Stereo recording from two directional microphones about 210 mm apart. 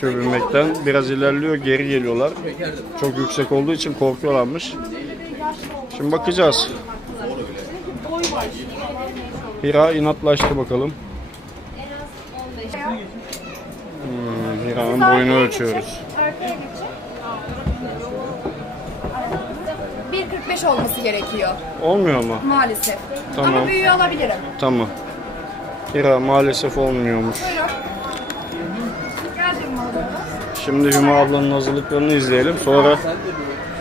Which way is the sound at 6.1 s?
Centre (ahead or behind).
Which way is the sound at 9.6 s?
Centre (ahead or behind).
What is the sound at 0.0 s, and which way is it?
Speech, centre (ahead or behind).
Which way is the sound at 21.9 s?
Centre (ahead or behind).